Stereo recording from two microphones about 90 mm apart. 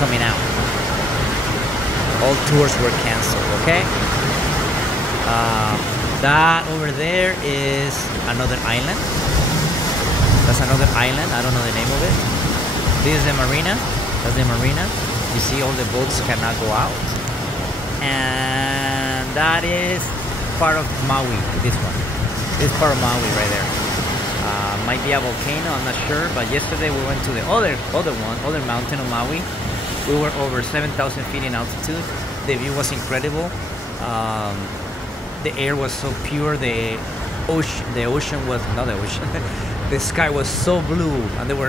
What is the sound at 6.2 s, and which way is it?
Speech, 5° left (ahead or behind).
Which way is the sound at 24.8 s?
20° left (ahead or behind).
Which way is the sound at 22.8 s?
40° left (ahead or behind).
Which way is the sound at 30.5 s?
10° left (ahead or behind).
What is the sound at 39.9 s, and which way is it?
Speech, centre (ahead or behind).